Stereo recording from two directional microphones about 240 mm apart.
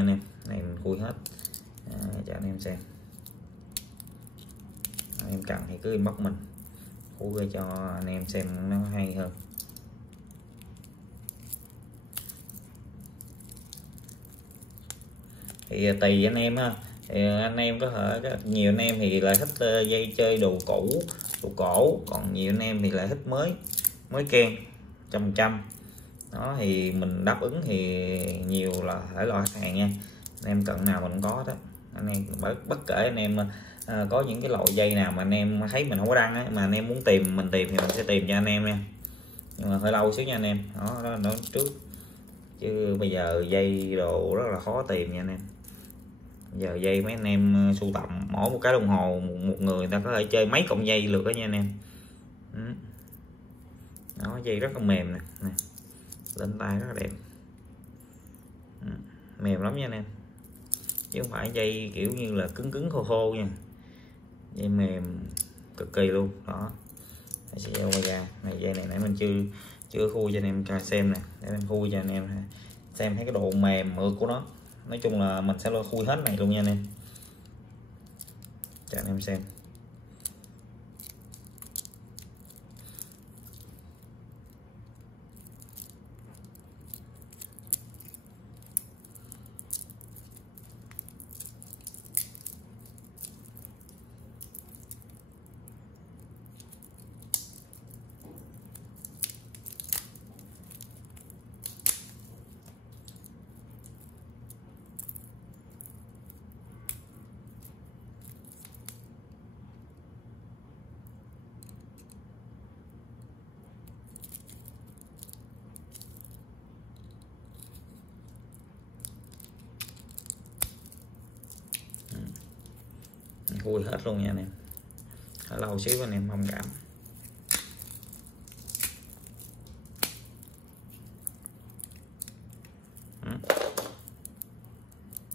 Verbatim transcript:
anh em, này mình khui hết à, cho anh em xem. Anh em cần thì cứ inbox mình khui cho anh em xem nó hay hơn. Thì tùy anh em ha, thì anh em có thể, nhiều anh em thì lại thích dây chơi đồ cũ, đồ cổ, còn nhiều anh em thì lại thích mới, mới ken trăm trăm đó, thì mình đáp ứng thì nhiều là thể loại khách hàng nha. Anh em cần nào mình cũng có đó. Anh em bất, bất kể anh em à, có những cái loại dây nào mà anh em thấy mình không có đăng ấy, mà anh em muốn tìm mình tìm thì mình sẽ tìm cho anh em nha, nhưng mà hơi lâu xíu nha anh em. Đó, đó nói trước chứ bây giờ dây đồ rất là khó tìm nha anh em. Giờ dây mấy anh em sưu tầm mỗi một cái đồng hồ một, một người ta có thể chơi mấy cọng dây được đó nha anh em. Đó, dây rất là mềm nè, nè. Lên tay rất là đẹp, mềm lắm nha anh em, chứ không phải dây kiểu như là cứng cứng khô khô nha, dây mềm cực kỳ luôn. Đó, sẽ Omega này, dây này nãy mình chưa chưa khui cho anh em xem nè, để mình khui cho anh em xem thấy cái độ mềm mượt của nó. Nói chung là mình sẽ lo khui hết này luôn nha anh em, cho anh em xem. Khui hết luôn nha anh em, lâu xíu anh em thông cảm.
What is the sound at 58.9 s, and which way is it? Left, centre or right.
Speech, centre.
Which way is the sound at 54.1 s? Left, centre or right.
Centre.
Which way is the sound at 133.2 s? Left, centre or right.
Centre.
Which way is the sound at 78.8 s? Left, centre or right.
Centre.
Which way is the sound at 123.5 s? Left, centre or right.
Centre.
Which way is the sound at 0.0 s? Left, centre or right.
Centre.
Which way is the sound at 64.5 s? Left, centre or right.
Centre.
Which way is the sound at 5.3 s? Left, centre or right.
Centre.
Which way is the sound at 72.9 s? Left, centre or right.
Centre.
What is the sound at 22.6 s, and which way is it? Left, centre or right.
Speech, centre.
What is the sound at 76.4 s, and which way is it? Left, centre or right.
Speech, centre.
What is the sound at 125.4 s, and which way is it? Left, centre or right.
Speech, centre.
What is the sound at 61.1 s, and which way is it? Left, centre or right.
Speech, centre.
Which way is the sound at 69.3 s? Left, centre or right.
Centre.